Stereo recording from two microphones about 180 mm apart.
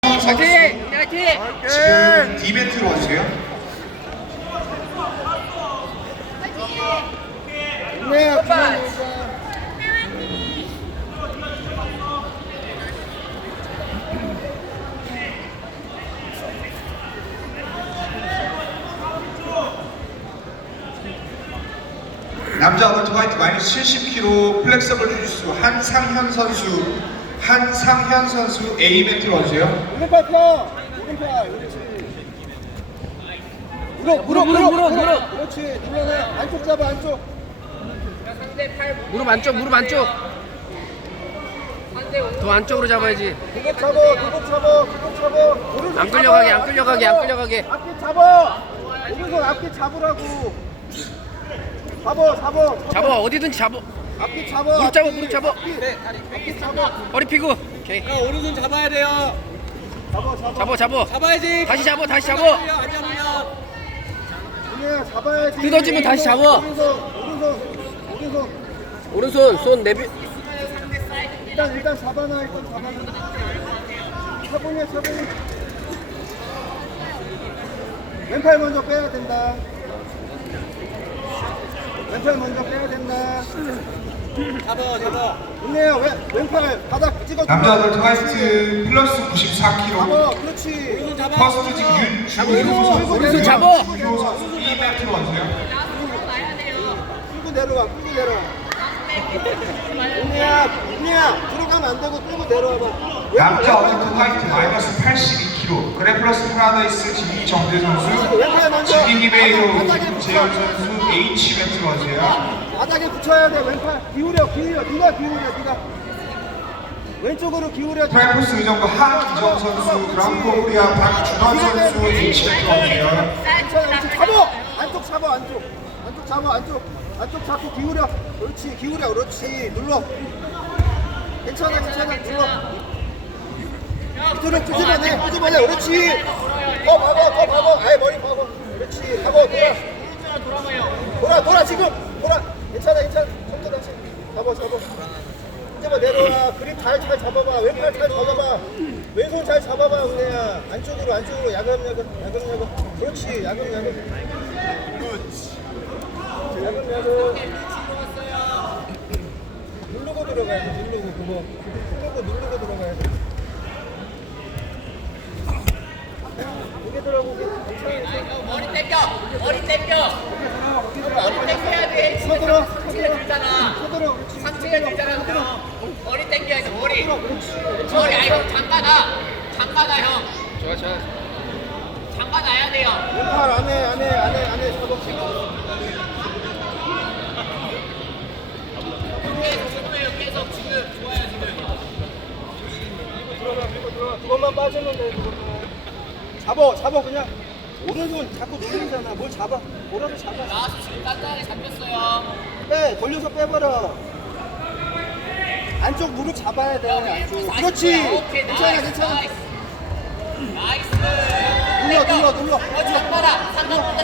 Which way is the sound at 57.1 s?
40° left (ahead or behind).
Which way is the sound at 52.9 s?
45° left (ahead or behind).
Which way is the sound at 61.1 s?
70° left (ahead or behind).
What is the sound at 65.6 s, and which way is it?
A man's voice, 50° left (ahead or behind).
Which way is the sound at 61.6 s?
45° left (ahead or behind).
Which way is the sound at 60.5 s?
40° left (ahead or behind).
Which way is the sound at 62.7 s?
75° left (ahead or behind).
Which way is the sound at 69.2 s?
90° left.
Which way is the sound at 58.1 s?
70° left (ahead or behind).